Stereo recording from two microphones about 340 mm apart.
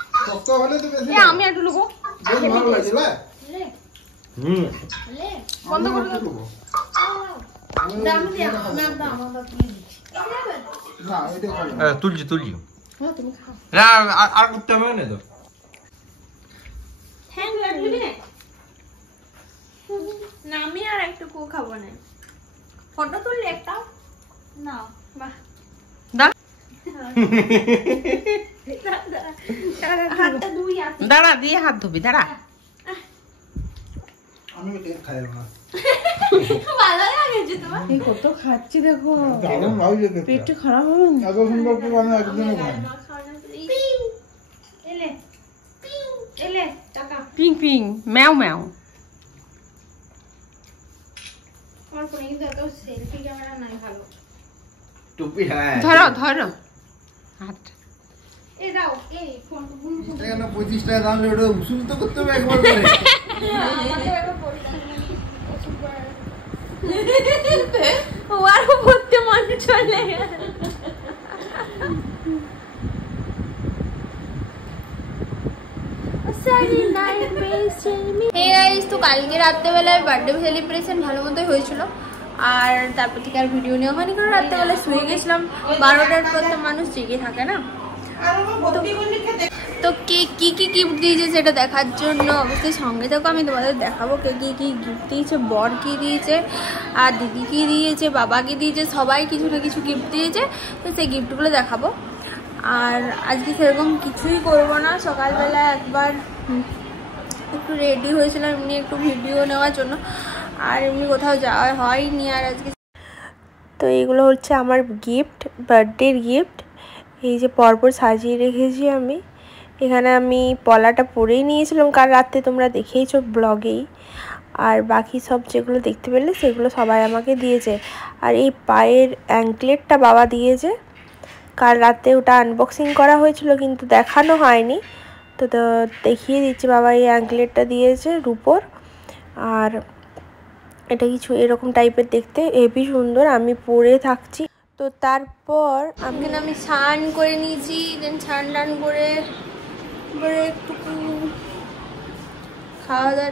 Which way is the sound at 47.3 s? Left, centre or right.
Centre.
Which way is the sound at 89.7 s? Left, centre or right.
Centre.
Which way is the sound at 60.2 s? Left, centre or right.
Centre.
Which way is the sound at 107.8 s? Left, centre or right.
Centre.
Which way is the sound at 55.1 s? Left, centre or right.
Centre.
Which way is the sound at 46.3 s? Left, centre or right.
Right.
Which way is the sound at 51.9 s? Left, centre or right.
Right.